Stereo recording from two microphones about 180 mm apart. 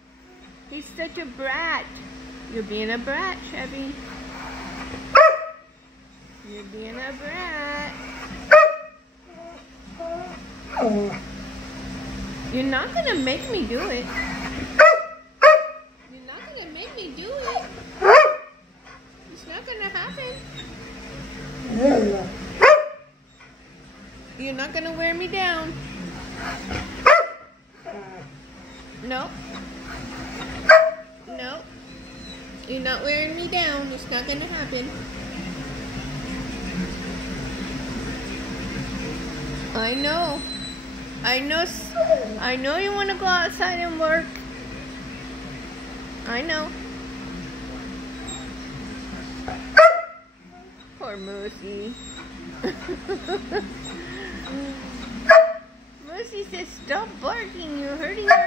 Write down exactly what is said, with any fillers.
He's such a brat. You're being a brat, Chevy. You're being a brat. You're not gonna make me do it. You're not gonna make me do it. It's not gonna happen. You're not gonna wear me down. No. No. You're not wearing me down. It's not gonna happen. I know. I know. I know you want to go outside and work. I know. Poor Moosey. Moosey says, stop barking. You're hurting her.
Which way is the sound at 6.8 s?
10° right (ahead or behind).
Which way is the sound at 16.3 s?
25° right (ahead or behind).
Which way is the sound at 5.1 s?
10° left (ahead or behind).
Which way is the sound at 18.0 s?
5° left (ahead or behind).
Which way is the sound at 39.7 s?
20° right (ahead or behind).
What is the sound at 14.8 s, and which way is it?
Dog, 5° left (ahead or behind).